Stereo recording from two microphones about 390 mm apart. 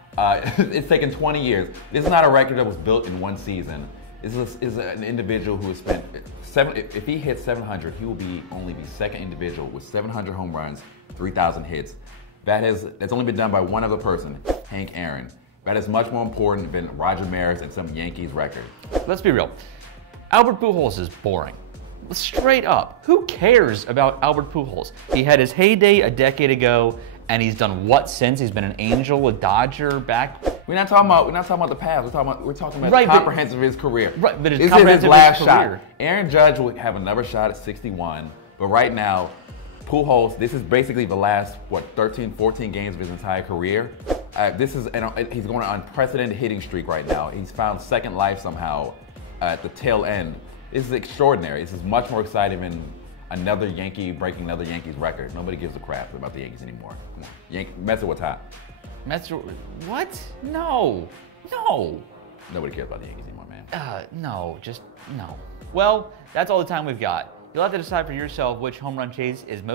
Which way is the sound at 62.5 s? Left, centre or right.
Left.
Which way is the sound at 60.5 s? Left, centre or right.
Right.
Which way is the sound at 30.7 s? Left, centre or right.
Left.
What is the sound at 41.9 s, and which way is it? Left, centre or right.
Speech, left.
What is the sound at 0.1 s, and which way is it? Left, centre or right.
Speech, left.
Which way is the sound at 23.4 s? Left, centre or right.
Right.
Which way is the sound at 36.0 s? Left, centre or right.
Left.